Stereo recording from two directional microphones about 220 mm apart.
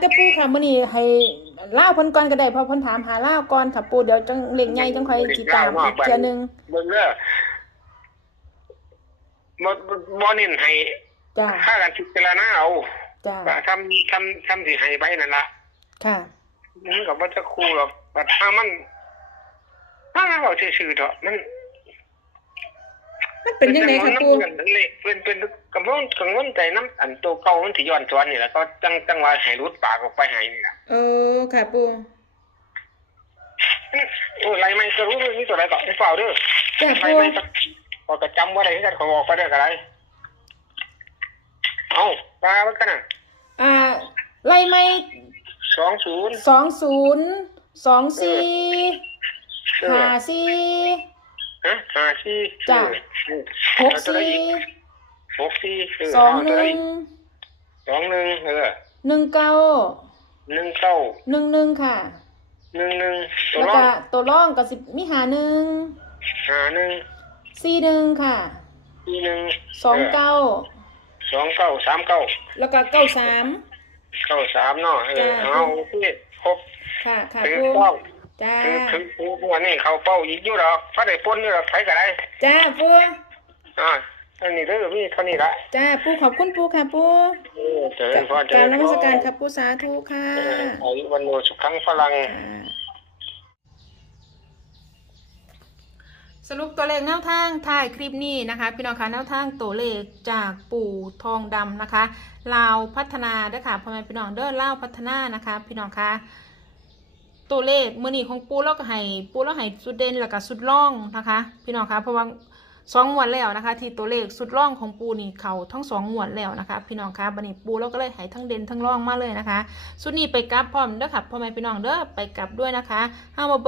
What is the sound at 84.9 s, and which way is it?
Speech, 35° left (ahead or behind).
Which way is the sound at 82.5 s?
30° left (ahead or behind).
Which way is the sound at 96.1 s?
5° right (ahead or behind).